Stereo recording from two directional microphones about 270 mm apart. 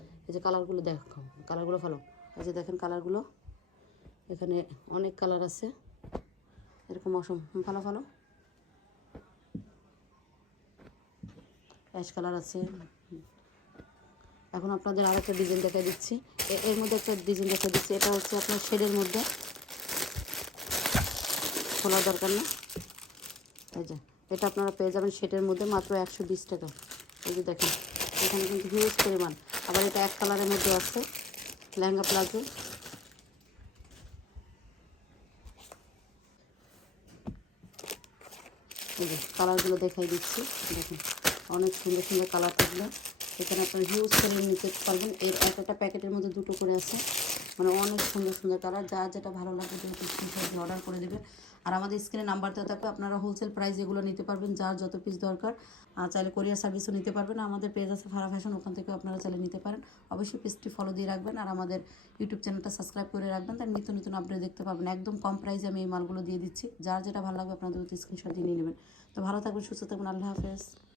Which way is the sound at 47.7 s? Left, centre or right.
Centre.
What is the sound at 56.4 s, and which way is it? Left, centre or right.
A woman's voice, centre.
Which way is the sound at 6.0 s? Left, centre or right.
Centre.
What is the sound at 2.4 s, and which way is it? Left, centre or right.
A man's voice, centre.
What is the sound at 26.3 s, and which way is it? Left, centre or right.
Speech, centre.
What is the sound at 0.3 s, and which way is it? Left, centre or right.
Speech, centre.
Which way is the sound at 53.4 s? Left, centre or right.
Centre.